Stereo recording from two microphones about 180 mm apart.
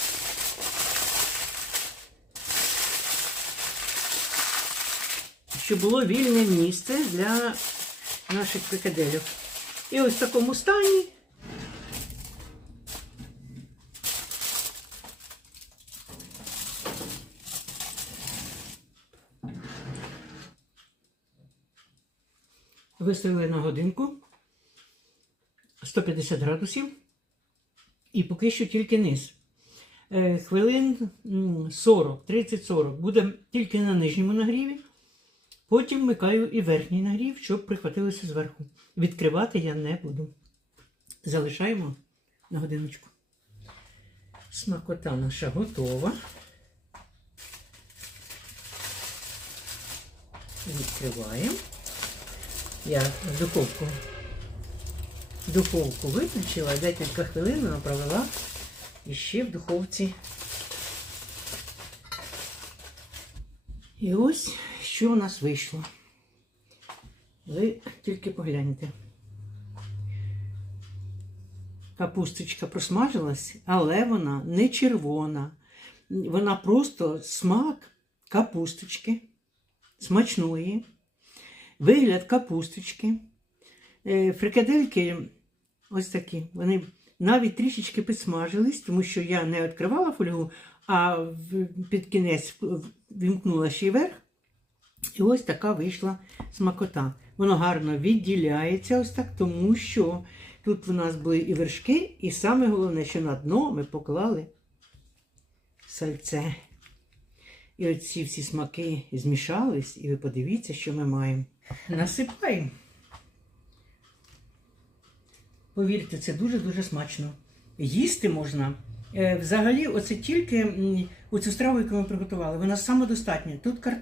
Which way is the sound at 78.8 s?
15° right (ahead or behind).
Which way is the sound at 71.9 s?
15° right (ahead or behind).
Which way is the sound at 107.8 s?
10° right (ahead or behind).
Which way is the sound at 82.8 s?
15° right (ahead or behind).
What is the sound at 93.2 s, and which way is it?
Speech, 15° right (ahead or behind).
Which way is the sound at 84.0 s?
15° right (ahead or behind).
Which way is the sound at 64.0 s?
25° right (ahead or behind).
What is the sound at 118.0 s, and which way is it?
Speech, 5° left (ahead or behind).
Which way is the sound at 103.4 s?
10° right (ahead or behind).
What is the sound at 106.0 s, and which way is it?
Speech, 5° right (ahead or behind).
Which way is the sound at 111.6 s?
10° left (ahead or behind).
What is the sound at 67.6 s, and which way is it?
Speech, 15° right (ahead or behind).